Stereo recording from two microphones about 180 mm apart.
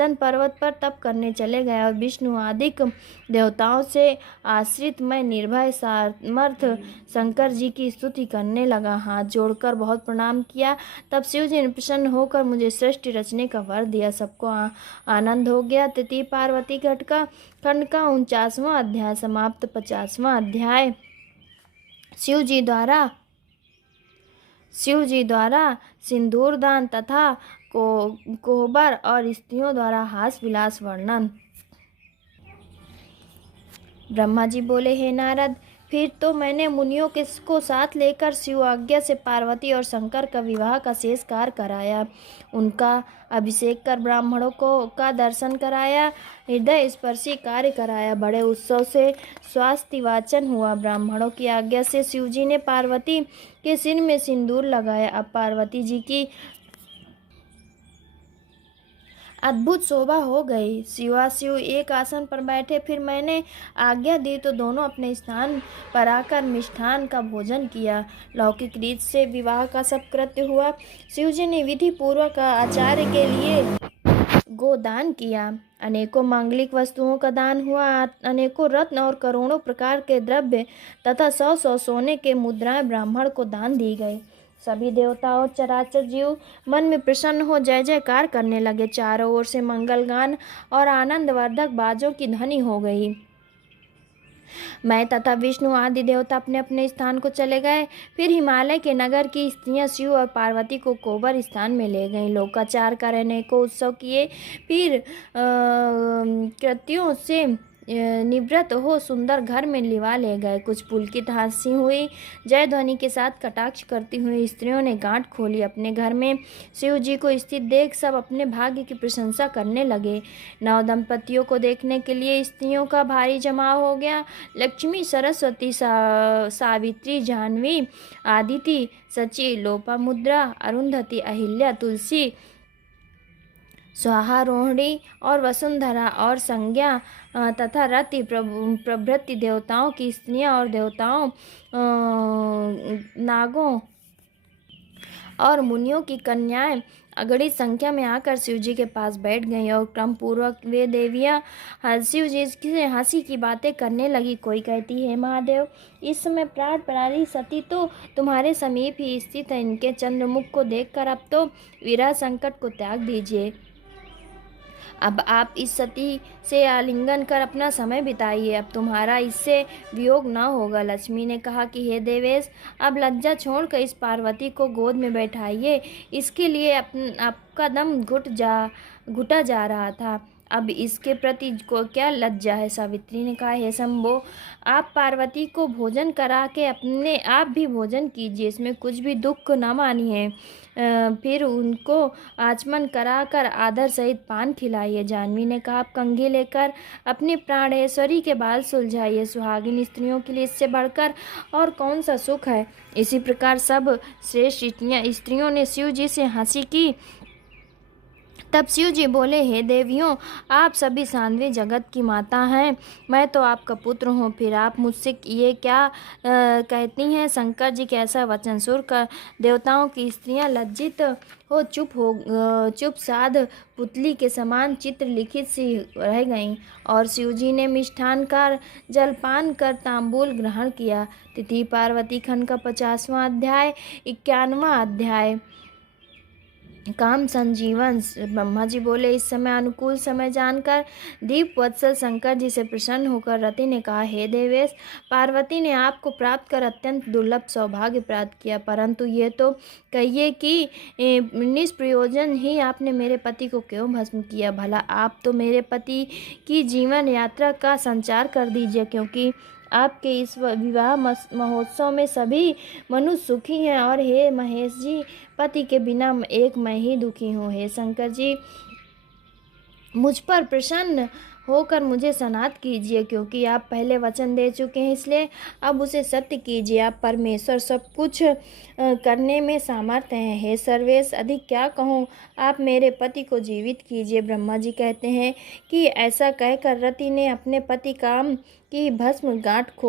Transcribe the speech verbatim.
पर्वत पर तप करने चले गए और विष्णु आदि देवताओं से आश्रित मैं निर्भय सामर्थ शंकर जी की स्तुति करने लगा। हाथ जोड़कर बहुत प्रणाम किया। तब शिव जी ने प्रसन्न होकर मुझे सृष्टि रचने का वर दिया। सबको आनंद हो गया। तृतीय पार्वती घट का खंड का उनचासवां अध्याय समाप्त। पचासवां अध्याय शिव जी द्वारा शिव जी द्वारा सिंदूर दान तथा को कोहबर और स्त्रियों द्वारा हास विलास वर्णन। ब्रह्मा जी बोले, हे नारद, फिर तो मैंने मुनियों के को साथ लेकर शिव आज्ञा से पार्वती और शंकर का विवाह का शेष कार्य कराया। उनका अभिषेक कर ब्राह्मणों को का दर्शन कराया, हृदय स्पर्शी कार्य कराया। बड़े उत्सव से स्वास्थ्य वाचन हुआ। ब्राह्मणों की आज्ञा से शिवजी ने पार्वती के सिर में सिंदूर लगाया। अब पार्वती जी की अद्भुत शोभा हो गई। शिवाशिव एक आसन पर बैठे। फिर मैंने आज्ञा दी तो दोनों अपने स्थान पर आकर मिष्ठान का भोजन किया। लौकिक रीत से विवाह का सब कृत्य हुआ। शिवजी ने विधि पूर्वक आचार्य के लिए गोदान किया। अनेकों मांगलिक वस्तुओं का दान हुआ। अनेकों रत्न और करोड़ों प्रकार के द्रव्य तथा सौ सौ सोने के मुद्राएं ब्राह्मण को दान दी गई। सभी देवता और चराचर जीव मन में प्रसन्न हो जय जयकार करने लगे। चारों ओर से मंगल गान और आनंदवर्धक बाजों की ध्वनि हो गई। मैं तथा विष्णु आदि देवता अपने अपने स्थान को चले गए। फिर हिमालय के नगर की स्त्रियां शिव और पार्वती को कोबर स्थान में ले गईं। लोकाचार कर अनेकों उत्सव किए। फिर कृत्यों से निवृत्त हो सुंदर घर में लिवा ले गए। कुछ पुलकित हंसी हुई। जय ध्वनि के साथ कटाक्ष करती हुई स्त्रियों ने गांठ खोली। अपने घर में शिव जी को स्थित देख सब अपने भाग्य की प्रशंसा करने लगे। नव दंपतियों को देखने के लिए स्त्रियों का भारी जमाव हो गया। लक्ष्मी, सरस्वती, सा, सावित्री, जाह्नवी, आदिति, सची, लोपामुद्रा, अरुंधति, अहिल्या, तुलसी, स्वाहा, रोहिणी और वसुंधरा और संज्ञा तथा रति प्रभृति देवताओं की स्त्रियां और देवताओं, नागों और मुनियों की कन्याएं अगणित संख्या में आकर शिवजी के पास बैठ गईं और क्रम पूर्वक वे देवियां शिव जी से हंसी की बातें करने लगी। कोई कहती है, महादेव, इस समय प्राण प्राणी सती तो तुम्हारे समीप ही स्थित है। इनके चंद्रमुख को देखकर अब तो विरह संकट को त्याग दीजिए। अब आप इस सती से आलिंगन कर अपना समय बिताइए। अब तुम्हारा इससे वियोग न होगा। लक्ष्मी ने कहा कि हे देवेश, अब लज्जा छोड़कर इस पार्वती को गोद में बैठाइए। इसके लिए अपन आपका दम घुट जा घुटा जा रहा था। अब इसके प्रति को क्या लज्जा है। सावित्री ने कहा, हे शंभो, आप पार्वती को भोजन करा के अपने आप भी भोजन कीजिए। इसमें कुछ भी दुख न मानिए। फिर उनको आचमन कराकर आदर सहित पान खिलाइए। जाह्नवी ने कहा, आप कंघी लेकर अपनी प्राणेश्वरी के बाल सुलझाइए। सुहागिन स्त्रियों के लिए इससे बढ़कर और कौन सा सुख है। इसी प्रकार सब श्रेष्ठ स्त्रियों ने शिव जी से हंसी की। तब शिव जी बोले, हे देवियों, आप सभी साध्वी जगत की माता हैं। मैं तो आपका पुत्र हूँ। फिर आप मुझसे ये क्या आ, कहती हैं। शंकर जी के ऐसा वचन सुनकर देवताओं की स्त्रियां लज्जित हो चुप हो चुप साध पुतली के समान चित्र लिखित सी रह गईं। और शिवजी ने मिष्ठान कर जलपान कर तांबूल ग्रहण किया। तिथि पार्वती खंड का पचासवां अध्याय। इक्यानवां अध्याय काम संजीवन। ब्रह्मा जी बोले, इस समय अनुकूल समय जानकर दीप वत्सल शंकर जी से प्रसन्न होकर रति ने कहा, हे देवेश, पार्वती ने आपको प्राप्त कर अत्यंत दुर्लभ सौभाग्य प्राप्त किया। परंतु ये तो कहिए कि निष्प्रयोजन ही आपने मेरे पति को क्यों भस्म किया। भला आप तो मेरे पति की जीवन यात्रा का संचार कर दीजिए, क्योंकि आपके इस विवाह महोत्सव में सभी मनुष्य सुखी हैं। और हे महेश जी, पति के बिना एक मैं ही दुखी हूँ। हे शंकर जी, मुझ पर प्रसन्न होकर मुझे सनात कीजिए, क्योंकि आप पहले वचन दे चुके हैं, इसलिए अब उसे सत्य कीजिए। आप परमेश्वर सब कुछ करने में सामर्थ्य हैं। हे सर्वेश, अधिक क्या कहूँ, आप मेरे पति को जीवित कीजिए। ब्रह्मा जी कहते हैं कि ऐसा कहकर रति ने अपने पति काम की भस्म गांठ खो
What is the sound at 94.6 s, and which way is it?
A woman's voice, 45° right (ahead or behind).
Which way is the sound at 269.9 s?
45° right (ahead or behind).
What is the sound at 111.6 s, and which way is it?
A woman's voice, 40° right (ahead or behind).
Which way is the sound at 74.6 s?
50° right (ahead or behind).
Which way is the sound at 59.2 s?
45° right (ahead or behind).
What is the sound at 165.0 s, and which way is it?
A woman's voice, 45° right (ahead or behind).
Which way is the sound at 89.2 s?
50° right (ahead or behind).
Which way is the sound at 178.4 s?
45° right (ahead or behind).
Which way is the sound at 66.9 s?
45° right (ahead or behind).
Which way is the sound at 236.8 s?
55° right (ahead or behind).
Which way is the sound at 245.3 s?
60° right (ahead or behind).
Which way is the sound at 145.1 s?
45° right (ahead or behind).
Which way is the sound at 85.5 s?
30° right (ahead or behind).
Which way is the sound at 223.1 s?
55° right (ahead or behind).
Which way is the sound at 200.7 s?
50° right (ahead or behind).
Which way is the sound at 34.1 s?
45° right (ahead or behind).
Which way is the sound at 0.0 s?
50° right (ahead or behind).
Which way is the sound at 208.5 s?
70° right (ahead or behind).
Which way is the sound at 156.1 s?
35° right (ahead or behind).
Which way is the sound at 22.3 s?
50° right (ahead or behind).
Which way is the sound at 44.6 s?
40° right (ahead or behind).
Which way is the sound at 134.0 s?
45° right (ahead or behind).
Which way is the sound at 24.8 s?
50° right (ahead or behind).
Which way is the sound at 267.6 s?
45° right (ahead or behind).